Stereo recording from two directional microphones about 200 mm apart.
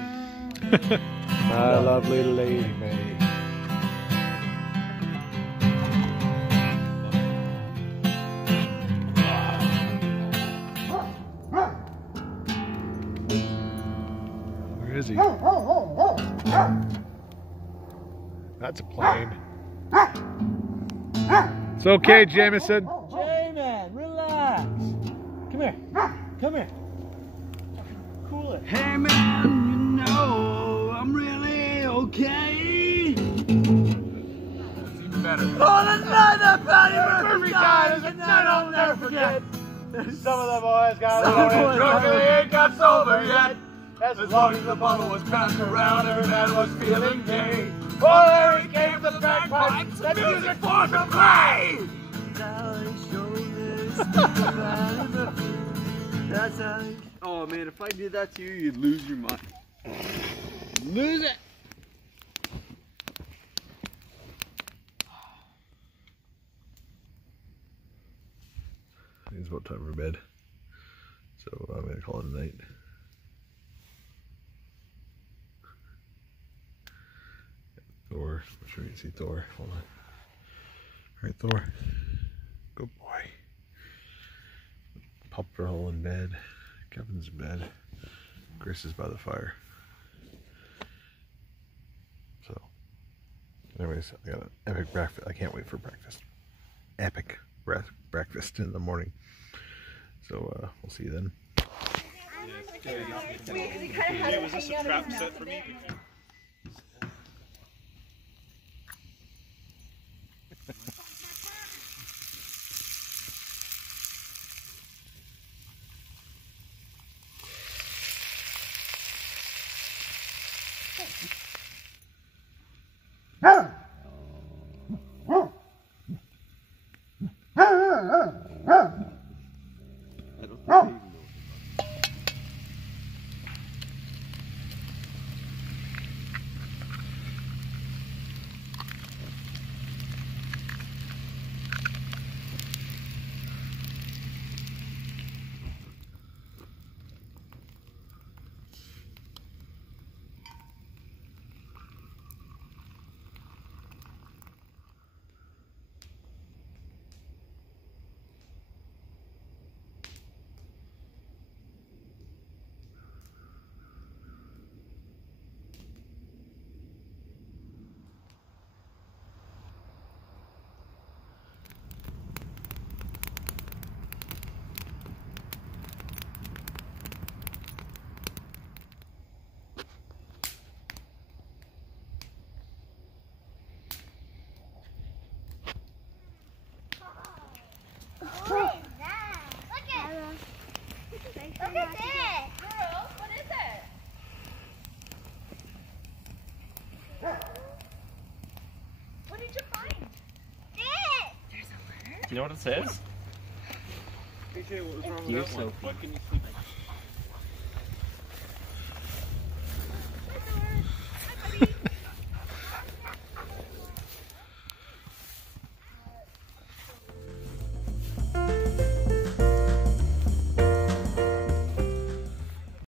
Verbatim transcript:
My lovely Lady May. Where is he? That's a plane. It's okay, Jameson. J-Man, relax. Come here. Come here. Cool it. Hey, man, you know I'm really okay. That's even better. Oh, that's not that Patty Murphy died. It's a night I'll never forget. Some of the boys got loaded, drunk, and they ain't got sober yet. As long as the bottle was passed around, every man was feeling gay. Oh, there he came with the bagpipes, the music for to play! That's how he... Oh man, if I did that to you, you'd lose your mind. Lose it! I think it's about time for bed. So I'm gonna call it a night. Thor, I'm sure you can see Thor. Hold on. Alright, Thor. Good boy. Pup are all in bed. Kevin's in bed. Chris is by the fire. So, anyways, I got an epic breakfast. I can't wait for breakfast. Epic breakfast in the morning. So, uh, we'll see you then. Yeah, was this a trap set for me? Look at this! Girl, what is it? What did you find? This! There's a letter? Do you know what it says? P J, what was wrong with that one? What can you sleep on?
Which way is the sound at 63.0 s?
5° right (ahead or behind).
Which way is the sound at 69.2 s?
5° right (ahead or behind).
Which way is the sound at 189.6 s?
10° right (ahead or behind).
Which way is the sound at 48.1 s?
15° left (ahead or behind).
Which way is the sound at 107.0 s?
50° right (ahead or behind).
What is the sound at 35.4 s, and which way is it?
Speech, 10° right (ahead or behind).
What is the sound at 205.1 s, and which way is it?
Speech, 20° right (ahead or behind).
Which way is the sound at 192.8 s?
25° right (ahead or behind).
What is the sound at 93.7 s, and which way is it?
Speech, 5° right (ahead or behind).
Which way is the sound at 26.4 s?
35° right (ahead or behind).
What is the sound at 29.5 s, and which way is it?
Music, 10° left (ahead or behind).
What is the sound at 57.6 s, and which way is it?
Speech, 5° left (ahead or behind).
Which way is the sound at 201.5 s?
50° right (ahead or behind).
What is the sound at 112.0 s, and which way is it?
Frying, 10° right (ahead or behind).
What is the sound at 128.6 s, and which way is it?
Dog, 10° right (ahead or behind).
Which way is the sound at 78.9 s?
15° left (ahead or behind).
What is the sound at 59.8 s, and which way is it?
Speech, 15° right (ahead or behind).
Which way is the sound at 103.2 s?
40° right (ahead or behind).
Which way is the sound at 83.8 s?
45° left (ahead or behind).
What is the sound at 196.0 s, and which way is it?
Tap, 40° right (ahead or behind).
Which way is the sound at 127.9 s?
Centre (ahead or behind).